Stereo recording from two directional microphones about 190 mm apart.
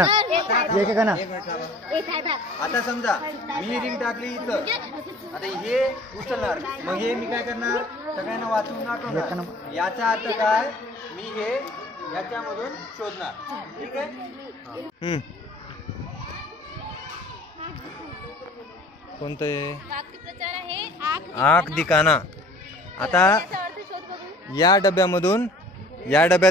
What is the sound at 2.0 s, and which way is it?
Speech, 30° right (ahead or behind).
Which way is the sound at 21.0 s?
15° right (ahead or behind).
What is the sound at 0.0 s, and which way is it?
Chatter, 30° right (ahead or behind).